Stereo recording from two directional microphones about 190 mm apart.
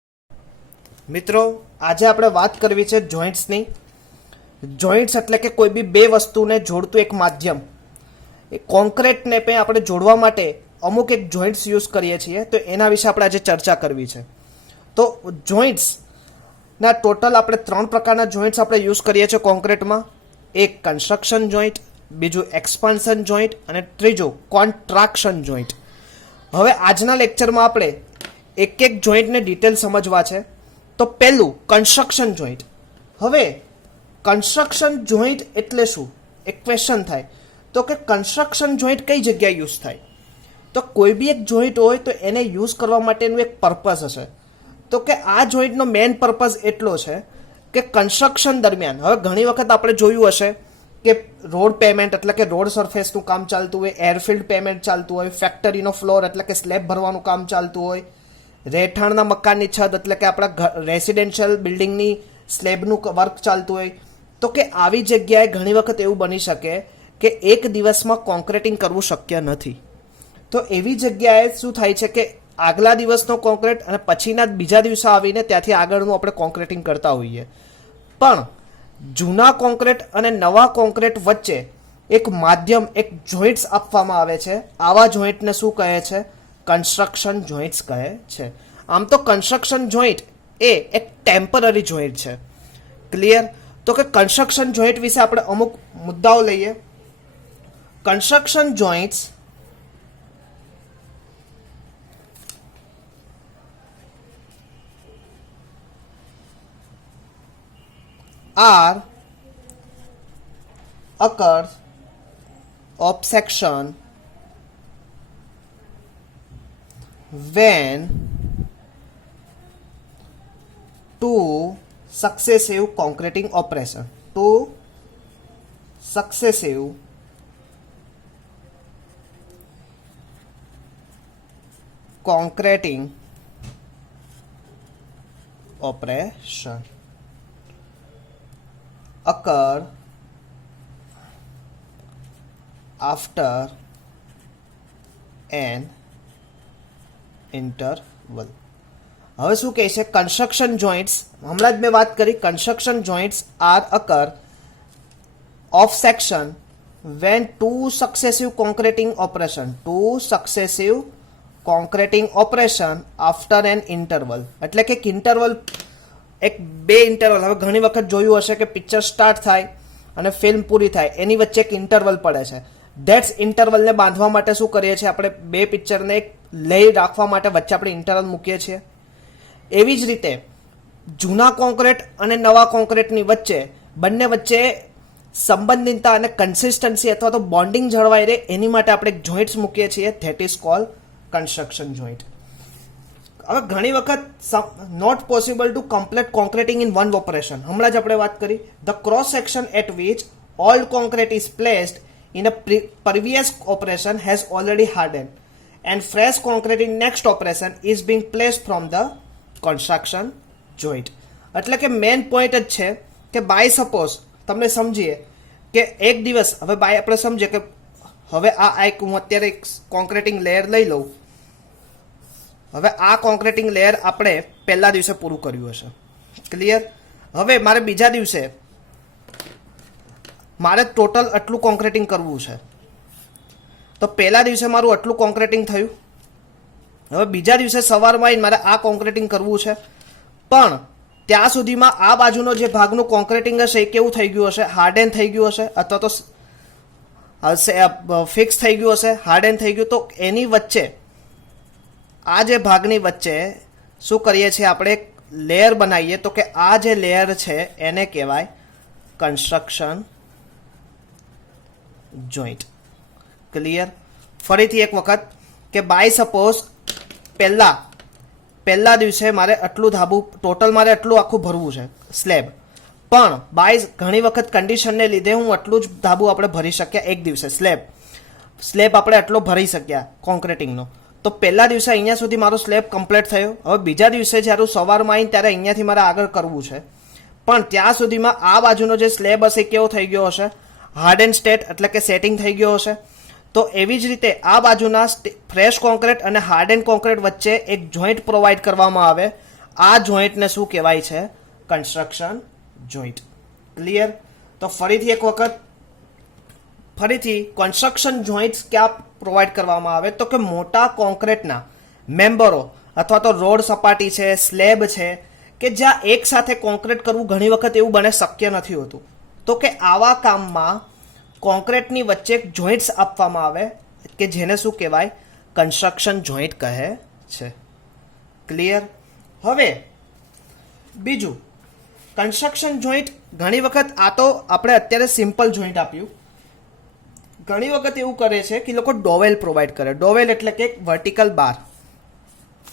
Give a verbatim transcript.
મિત્રો, આજે આપણે વાત કરવી છે જોઈન્ટ્સની. જોઈન્ટ્સ એટલે કે કોઈ બી બે વસ્તુને જોડતું એક માધ્યમ. એ કોન્ક્રીટને પણ આપણે જોડવા માટે અમુક એક જોઈન્ટ્સ યુઝ કરીએ છીએ, તો એના વિશે આપણે આજે ચર્ચા કરવી છે. તો જોઈન્ટ્સના ટોટલ આપણે ત્રણ પ્રકારના જોઈન્ટ્સ આપણે યુઝ કરીએ છીએ કોન્ક્રીટમાં. એક કન્સ્ટ્રક્શન જોઈન્ટ, બીજું એક્સપાન્શન જોઈન્ટ અને ત્રીજું કોન્ટ્રાક્શન જોઈન્ટ. હવે આજના લેક્ચરમાં આપણે એક એક જોઈન્ટને ડિટેલ સમજવા છે. તો પહેલું કન્સ્ટ્રક્શન જોઈન્ટ. હવે કન્સ્ટ્રક્શન જોઈન્ટ એટલે શું? એક ક્વેશ્ચન થાય તો કે કન્સ્ટ્રક્શન જોઈન્ટ કઈ જગ્યાએ યુઝ થાય? તો કોઈ બી એક જોઈન્ટ હોય તો એને યુઝ કરવા માટેનું એક પર્પઝ હશે. તો કે આ જોઈન્ટનો મેઇન પર્પઝ એટલો છે કે કન્સ્ટ્રક્શન દરમિયાન, હવે ઘણી વખત આપણે જોયું હશે કે રોડ પેમેન્ટ એટલે કે રોડ સરફેસનું કામ ચાલતું હોય, એરફિલ્ડ પેમેન્ટ ચાલતું હોય, ફેક્ટરીનો ફ્લોર એટલે કે સ્લેબ ભરવાનું કામ ચાલતું હોય, રહેઠાણના મકાનની છત એટલે કે આપણા રેસિડેન્શિયલ બિલ્ડિંગની સ્લેબનું વર્ક ચાલતું હોય. તો કે આવી જગ્યાએ ઘણી વખત એવું બની શકે કે એક દિવસમાં કોન્ક્રીટિંગ કરવું શક્ય નથી. તો એવી જગ્યાએ શું થાય છે કે આગલા દિવસનો કોન્ક્રીટ અને પછીના બીજા દિવસે આવીને ત્યાંથી આગળનું આપણે કોન્ક્રીટિંગ કરતા હોઈએ. પણ જૂના કોન્ક્રીટ અને નવા કોન્ક્રીટ વચ્ચે એક માધ્યમ, એક જોઈન્ટ્સ આપવામાં આવે છે. આવા જોઈન્ટને શું કહે છે? કન્સ્ટ્રક્શન જોઈન્ટ્સ કહે છે. આમ તો કન્સ્ટ્રક્શન જોઈન્ટ એ એક ટેમ્પરરી જોઈન્ટ છે. ક્લિયર? તો કે કન્સ્ટ્રક્શન જોઈન્ટ વિશે આપણે અમુક મુદ્દાઓ લઈએ. Construction joints are occurs of section when two successive concreting operation two successive concreting operation occur after an interval. હવે શું કહે છે? કન્સ્ટ્રક્શન જોઈન્ટ્સ, હમણાં જ મેં વાત કરી, construction joints R અકર of section went to successive concreting operation two successive concreting operation after N interval. એટલે કે ઇન્ટરવલ, એક બે ઇન્ટરવલ. હવે ઘણી વખત જોયું હશે કે પિક્ચર સ્ટાર્ટ થાય અને ફિલ્મ પૂરી થાય, એની વચ્ચે એક ઇન્ટરવલ પડે છે. ધેટ્સ ઇન્ટરવલને બાંધવા માટે શું કરીએ છીએ આપણે? બે પિક્ચરને એક લઈ રાખવા માટે વચ્ચે આપણે ઇન્ટરવલ મૂકીએ છીએ. એવી જ રીતે જૂના કોન્ક્રીટ અને નવા કોન્ક્રીટની વચ્ચે બંને વચ્ચે સંબંધિતતા અને કન્સિસ્ટન્સી અથવા તો બોન્ડિંગ જળવાઈ રહે એની માટે આપણે એક જોઈન્ટ્સ મૂકીએ છીએ, that is called construction joint. હવે ઘણી વખત not possible to complete concreting in one operation. હમણાં જ આપણે વાત કરી the cross section at which old concrete is placed in a pre- previous operation has already hardened and fresh concrete in next operation is being placed from the construction joint. એટલે કે main point જ છે કે by suppose તમને સમજીએ કે એક દિવસ હવે બાય આપણે સમજીએ કે હવે આ એક હું અત્યારે એક કોન્ક્રીટિંગ લેયર લઈ લઉં. હવે આ કોન્ક્રીટિંગ લેયર આપણે પહેલા દિવસે પૂરું કર્યું હશે, ક્લિયર. હવે મારે બીજા દિવસે મારે ટોટલ આટલું કોન્ક્રીટિંગ કરવું છે, તો પહેલા દિવસે મારું આટલું કોન્ક્રીટિંગ થયું. હવે બીજા દિવસે સવારમાં આવીને મારે આ કોન્ક્રીટિંગ કરવું છે, પણ ત્યાં સુધીમાં આ બાજુનો જે ભાગનું કોન્ક્રીટિંગ હશે એ કેવું થઈ ગયું હશે, હાર્ડેન થઈ ગયું હશે અથવા તો ફિક્સ થઈ ગયું હશે, હાર્ડેન થઈ ગયું. તો એની વચ્ચે આ જે ભાગની વચ્ચે શું કરીએ છીએ આપણે એક લેયર બનાવીએ, તો કે આ જે લેયર છે એને કહેવાય કન્સ્ટ્રક્શન જોઈન્ટ, ક્લિયર. ફરીથી એક વખત કે બાય સપોઝ પહેલા પહેલા દિવસે મારે આટલું ધાબુ ટોટલ મારે આટલું આખું ભરવું છે સ્લેબ, પણ બાય ઘણી વખત કન્ડિશનને લીધે હું આટલું જ ધાબુ આપણે ભરી શક્યા એક દિવસે, સ્લેબ સ્લેબ આપણે આટલો ભરી શક્યા કોન્ક્રીટિંગનો. તો પહેલા દિવસે અહીંયા સુધી મારો સ્લેબ કમ્પ્લીટ થયો. હવે બીજા દિવસે જ્યારે સવારમાં આવીને ત્યારે અહીંયાથી મારે આગળ કરવું છે, પણ ત્યાં સુધીમાં આ બાજુનો જે સ્લેબ હશે કેવો થઈ ગયો હશે, હાર્ડ એન્ડ સ્ટેટ એટલે કે સેટિંગ થઈ ગયો હશે. તો એવી જ રીતે આ બાજુના ફ્રેશ કોન્ક્રીટ અને હાર્ડ એન્ડ કોન્ક્રીટ વચ્ચે એક જોઈન્ટ પ્રોવાઈડ કરવામાં આવે. આ જોઈન્ટને શું કહેવાય છે, કન્સ્ટ્રક્શન જોઈન્ટ, ક્લિયર. તો ફરીથી એક વખત ફરીથી કન્સ્ટ્રક્શન જોઈન્ટ્સ ક્યાં પ્રોવાઈડ કરવામાં આવે, તો કે મોટા કોન્ક્રીટના મેમ્બરો અથવા તો રોડ સપાટી છે, સ્લેબ છે, કે જ્યાં એક સાથે કોન્ક્રીટ કરવું ઘણી વખત એવું બને શક્ય નથી હોતું. તો કે આવા કામમાં કોન્ક્રીટની વચ્ચે એક જોઈન્ટ્સ આપવામાં આવે કે જેને શું કહેવાય, કન્સ્ટ્રક્શન જોઈન્ટ કહે છે, ક્લિયર. હવે બીજું કન્સ્ટ્રક્શન જોઈન્ટ ઘણી વખત આ તો આપણે અત્યારે સિમ્પલ જોઈન્ટ આપ્યું, ઘણી વખત એવું કરે છે કે લોકો ડોવેલ પ્રોવાઈડ કરે. ડોવેલ એટલે કે વર્ટિકલ બાર.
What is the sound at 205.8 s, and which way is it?
Speech, 30° left (ahead or behind).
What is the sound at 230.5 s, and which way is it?
Speech, 40° left (ahead or behind).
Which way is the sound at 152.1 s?
35° left (ahead or behind).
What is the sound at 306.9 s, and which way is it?
Speech, 50° left (ahead or behind).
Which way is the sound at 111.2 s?
25° left (ahead or behind).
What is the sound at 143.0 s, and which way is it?
Speech, 30° left (ahead or behind).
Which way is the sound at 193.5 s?
35° left (ahead or behind).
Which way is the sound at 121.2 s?
25° left (ahead or behind).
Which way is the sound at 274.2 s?
35° left (ahead or behind).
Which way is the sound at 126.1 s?
25° left (ahead or behind).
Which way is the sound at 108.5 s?
35° left (ahead or behind).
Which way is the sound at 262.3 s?
35° left (ahead or behind).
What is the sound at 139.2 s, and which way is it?
Speech, 30° left (ahead or behind).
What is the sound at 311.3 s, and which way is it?
A woman's voice, 40° left (ahead or behind).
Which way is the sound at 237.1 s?
40° left (ahead or behind).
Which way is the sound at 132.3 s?
30° left (ahead or behind).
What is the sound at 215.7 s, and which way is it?
Speech, 40° left (ahead or behind).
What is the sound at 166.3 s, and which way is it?
A man's voice, 50° left (ahead or behind).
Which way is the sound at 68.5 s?
35° left (ahead or behind).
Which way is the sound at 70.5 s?
25° left (ahead or behind).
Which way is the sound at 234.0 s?
40° left (ahead or behind).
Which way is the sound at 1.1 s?
45° left (ahead or behind).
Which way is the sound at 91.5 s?
30° left (ahead or behind).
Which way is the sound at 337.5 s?
40° left (ahead or behind).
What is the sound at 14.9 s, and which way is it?
Speech, 20° left (ahead or behind).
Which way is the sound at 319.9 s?
40° left (ahead or behind).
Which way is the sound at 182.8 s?
25° left (ahead or behind).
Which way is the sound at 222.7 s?
45° left (ahead or behind).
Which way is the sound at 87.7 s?
35° left (ahead or behind).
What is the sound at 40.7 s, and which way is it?
Speech, 30° left (ahead or behind).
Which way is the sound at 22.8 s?
30° left (ahead or behind).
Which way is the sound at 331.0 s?
35° left (ahead or behind).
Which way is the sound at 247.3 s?
40° left (ahead or behind).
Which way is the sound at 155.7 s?
30° left (ahead or behind).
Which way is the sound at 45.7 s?
30° left (ahead or behind).